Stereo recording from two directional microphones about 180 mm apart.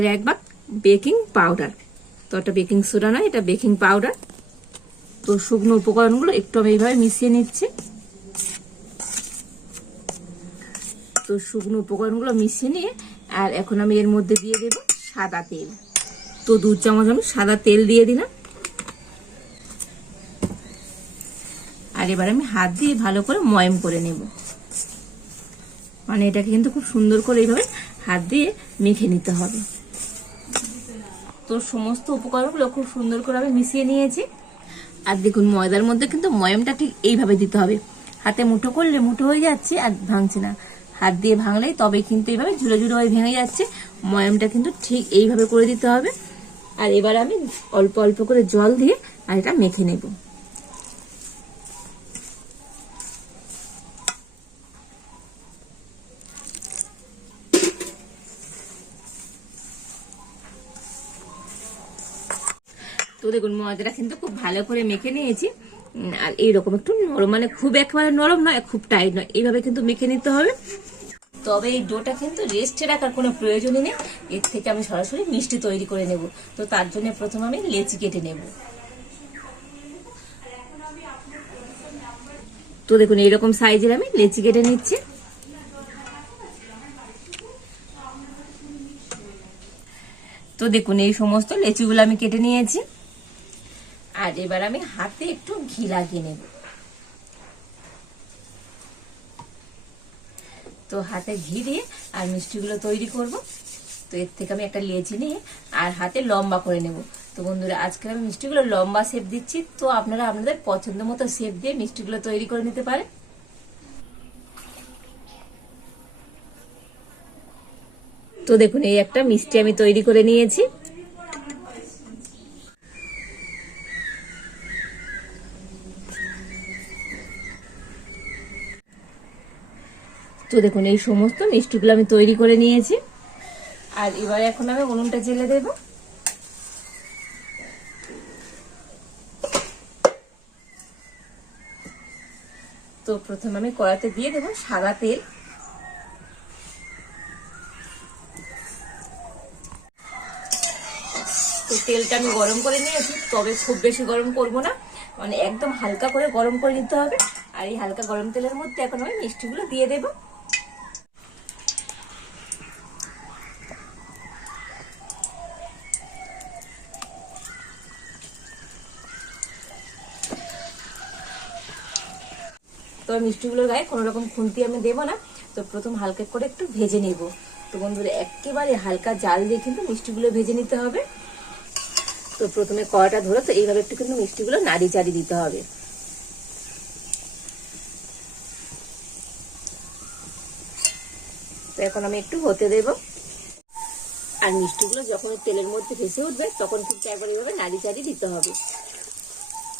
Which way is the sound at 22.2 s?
Centre (ahead or behind).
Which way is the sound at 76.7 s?
25° left (ahead or behind).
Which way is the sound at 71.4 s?
25° left (ahead or behind).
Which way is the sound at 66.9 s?
15° left (ahead or behind).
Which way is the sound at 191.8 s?
15° left (ahead or behind).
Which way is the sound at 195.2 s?
30° left (ahead or behind).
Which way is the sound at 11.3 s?
10° left (ahead or behind).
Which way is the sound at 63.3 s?
5° left (ahead or behind).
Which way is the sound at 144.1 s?
Centre (ahead or behind).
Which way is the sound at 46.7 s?
20° left (ahead or behind).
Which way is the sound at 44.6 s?
5° left (ahead or behind).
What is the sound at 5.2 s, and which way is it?
Speech, centre (ahead or behind).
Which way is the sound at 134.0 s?
Centre (ahead or behind).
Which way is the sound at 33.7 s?
5° left (ahead or behind).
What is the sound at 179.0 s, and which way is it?
Speech, centre (ahead or behind).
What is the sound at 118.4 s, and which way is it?
A woman's voice, centre (ahead or behind).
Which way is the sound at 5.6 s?
10° left (ahead or behind).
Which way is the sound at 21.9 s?
5° left (ahead or behind).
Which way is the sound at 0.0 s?
5° right (ahead or behind).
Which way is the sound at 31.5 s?
5° left (ahead or behind).